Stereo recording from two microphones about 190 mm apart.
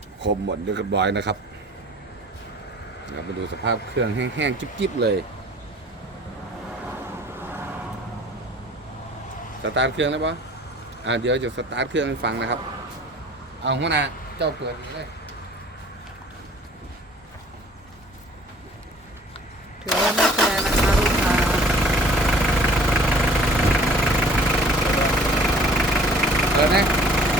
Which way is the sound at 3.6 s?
70° right (ahead or behind).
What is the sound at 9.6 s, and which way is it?
Speech, 70° right (ahead or behind).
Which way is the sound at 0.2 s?
65° right (ahead or behind).